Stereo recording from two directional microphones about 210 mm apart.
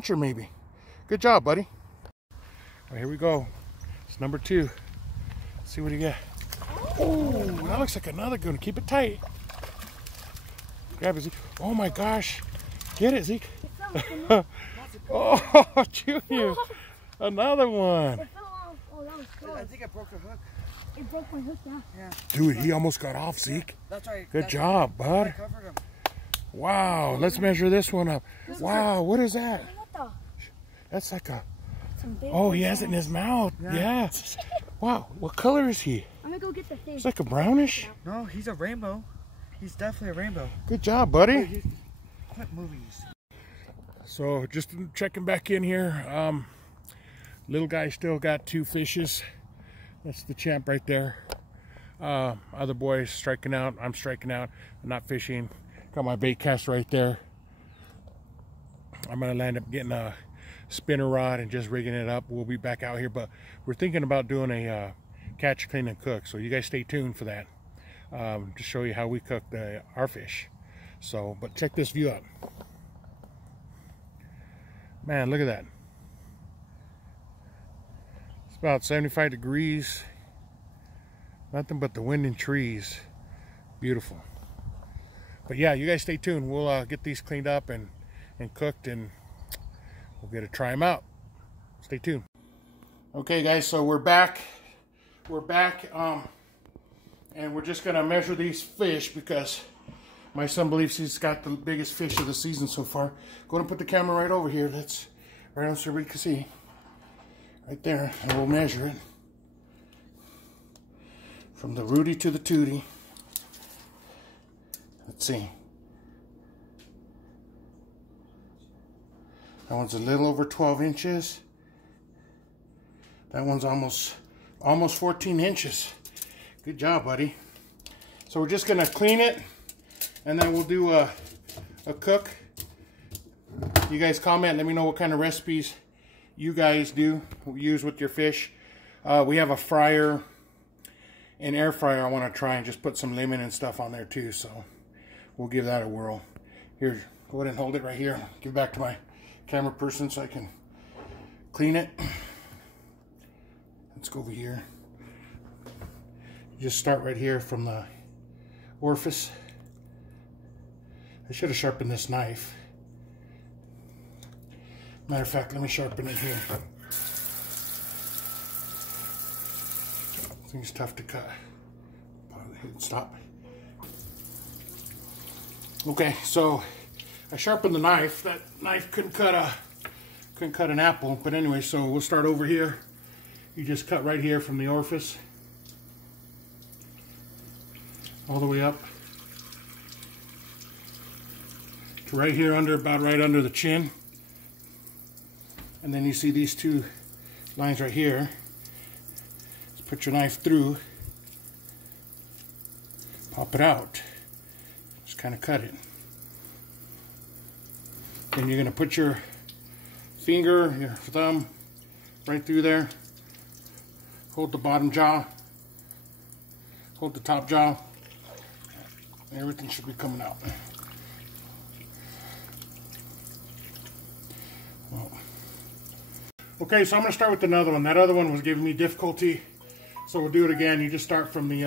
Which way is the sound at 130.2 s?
45° left (ahead or behind).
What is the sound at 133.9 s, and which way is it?
Speech, 35° left (ahead or behind).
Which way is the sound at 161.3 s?
45° left (ahead or behind).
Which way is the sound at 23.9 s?
Centre (ahead or behind).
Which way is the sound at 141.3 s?
15° left (ahead or behind).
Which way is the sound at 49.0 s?
50° left (ahead or behind).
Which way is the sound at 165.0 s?
45° left (ahead or behind).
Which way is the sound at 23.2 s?
10° left (ahead or behind).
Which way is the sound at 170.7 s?
45° left (ahead or behind).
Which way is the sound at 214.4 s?
45° left (ahead or behind).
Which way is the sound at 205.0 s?
50° left (ahead or behind).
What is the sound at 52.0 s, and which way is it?
Speech, centre (ahead or behind).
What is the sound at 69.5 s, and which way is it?
Speech, 5° right (ahead or behind).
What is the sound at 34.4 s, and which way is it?
Speech, centre (ahead or behind).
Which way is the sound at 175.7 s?
30° left (ahead or behind).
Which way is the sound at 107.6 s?
30° left (ahead or behind).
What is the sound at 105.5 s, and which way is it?
Speech, 50° left (ahead or behind).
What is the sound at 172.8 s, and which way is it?
Speech, 35° left (ahead or behind).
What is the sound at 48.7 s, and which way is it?
Speech, 35° left (ahead or behind).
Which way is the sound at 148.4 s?
25° left (ahead or behind).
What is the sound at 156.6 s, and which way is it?
Speech, 45° left (ahead or behind).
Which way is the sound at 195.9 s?
50° left (ahead or behind).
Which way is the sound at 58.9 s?
10° right (ahead or behind).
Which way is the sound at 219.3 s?
45° left (ahead or behind).